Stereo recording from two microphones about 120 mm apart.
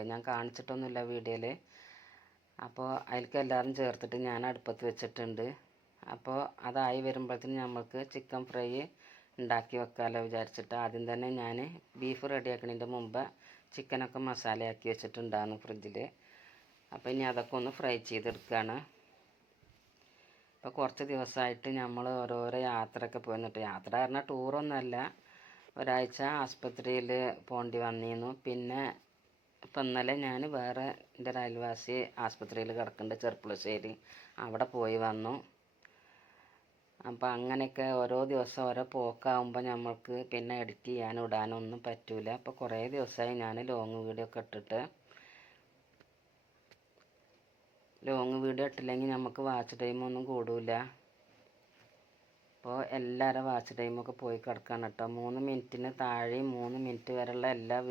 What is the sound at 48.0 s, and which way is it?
Speech, 15° left (ahead or behind).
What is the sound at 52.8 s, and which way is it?
Speech, 20° left (ahead or behind).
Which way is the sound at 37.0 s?
15° left (ahead or behind).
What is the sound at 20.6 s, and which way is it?
Speech, 15° left (ahead or behind).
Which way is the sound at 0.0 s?
20° left (ahead or behind).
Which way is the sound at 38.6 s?
15° left (ahead or behind).